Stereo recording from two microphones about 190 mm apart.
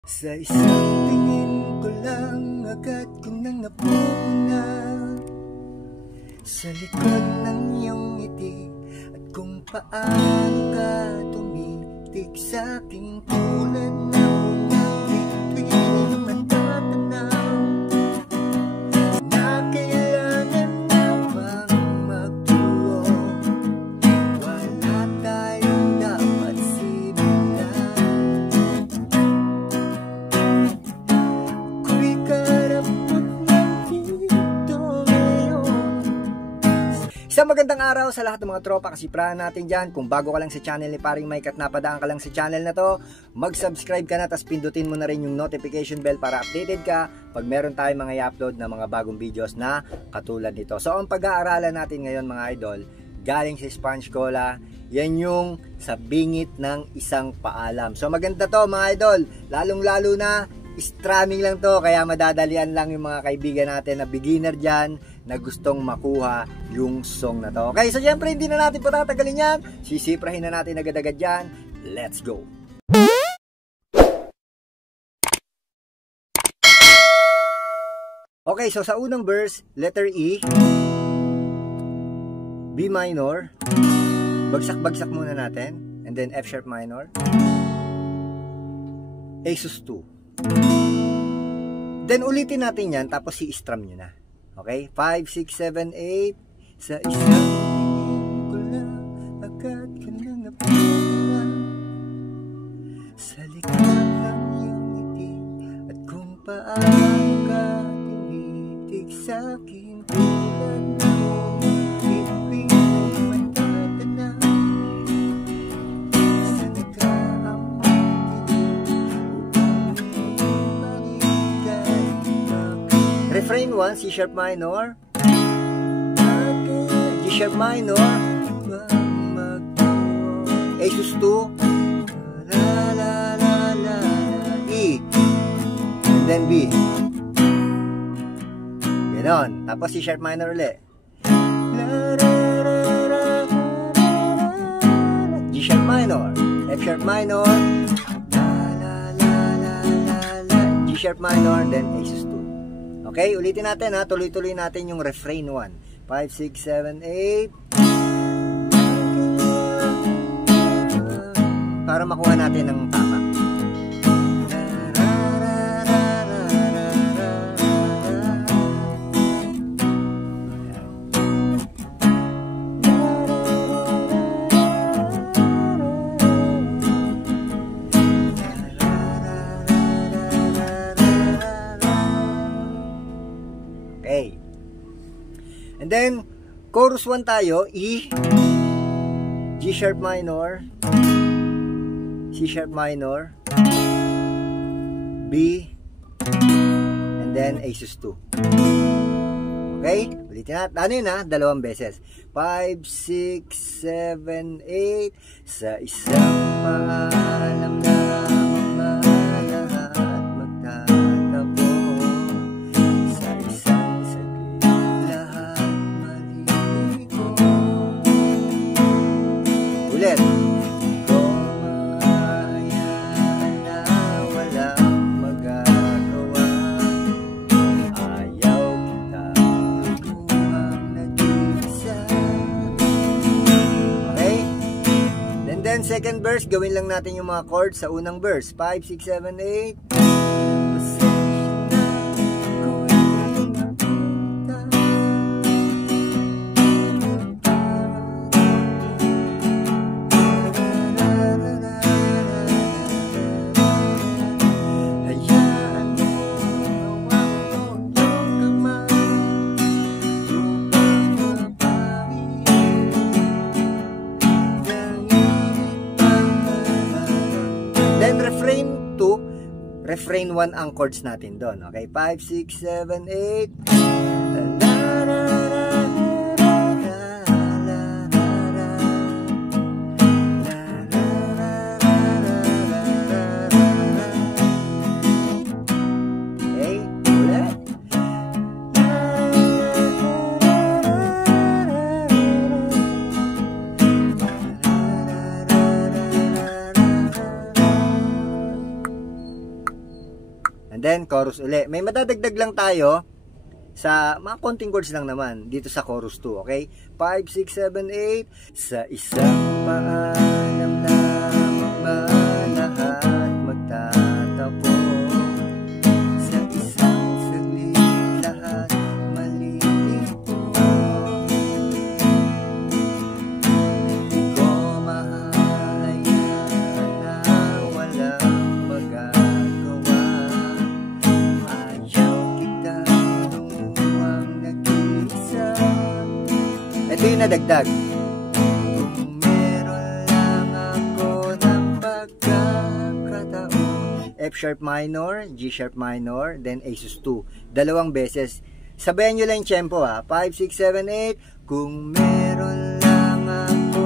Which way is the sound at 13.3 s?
20° left (ahead or behind).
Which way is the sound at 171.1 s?
30° left (ahead or behind).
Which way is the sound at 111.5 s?
30° left (ahead or behind).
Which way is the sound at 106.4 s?
Centre (ahead or behind).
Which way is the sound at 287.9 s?
30° left (ahead or behind).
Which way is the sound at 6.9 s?
25° left (ahead or behind).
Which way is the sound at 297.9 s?
40° left (ahead or behind).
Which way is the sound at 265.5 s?
25° left (ahead or behind).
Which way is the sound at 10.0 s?
20° left (ahead or behind).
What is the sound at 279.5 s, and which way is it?
Music, 30° left (ahead or behind).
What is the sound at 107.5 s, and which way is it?
Music, centre (ahead or behind).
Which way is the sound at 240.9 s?
25° left (ahead or behind).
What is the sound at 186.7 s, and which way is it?
Speech, centre (ahead or behind).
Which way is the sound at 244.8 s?
35° left (ahead or behind).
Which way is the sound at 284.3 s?
20° left (ahead or behind).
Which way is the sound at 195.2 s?
Centre (ahead or behind).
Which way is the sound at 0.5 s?
20° left (ahead or behind).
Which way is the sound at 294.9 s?
Centre (ahead or behind).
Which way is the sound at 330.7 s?
30° left (ahead or behind).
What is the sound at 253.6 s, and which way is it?
Music, 20° left (ahead or behind).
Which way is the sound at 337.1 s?
Centre (ahead or behind).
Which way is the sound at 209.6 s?
20° left (ahead or behind).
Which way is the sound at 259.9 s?
35° left (ahead or behind).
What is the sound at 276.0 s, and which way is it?
Music, 30° left (ahead or behind).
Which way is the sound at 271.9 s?
Centre (ahead or behind).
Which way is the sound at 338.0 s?
25° left (ahead or behind).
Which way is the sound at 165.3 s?
Centre (ahead or behind).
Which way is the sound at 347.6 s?
Centre (ahead or behind).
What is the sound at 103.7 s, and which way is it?
Guitar, 30° left (ahead or behind).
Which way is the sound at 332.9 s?
15° left (ahead or behind).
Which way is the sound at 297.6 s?
20° left (ahead or behind).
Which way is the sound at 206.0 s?
20° left (ahead or behind).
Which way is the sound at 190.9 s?
20° left (ahead or behind).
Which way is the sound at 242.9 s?
30° left (ahead or behind).